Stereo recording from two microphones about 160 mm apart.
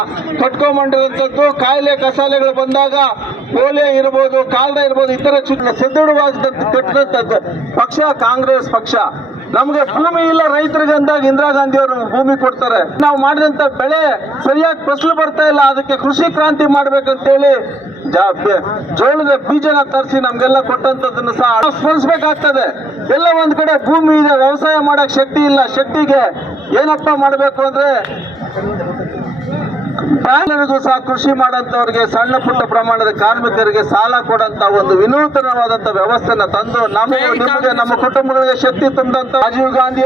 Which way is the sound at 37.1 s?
30° left (ahead or behind).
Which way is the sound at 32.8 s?
10° left (ahead or behind).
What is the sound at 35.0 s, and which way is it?
A man's voice, 5° left (ahead or behind).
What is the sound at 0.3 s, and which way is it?
A man's voice, 25° right (ahead or behind).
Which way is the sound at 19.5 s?
20° right (ahead or behind).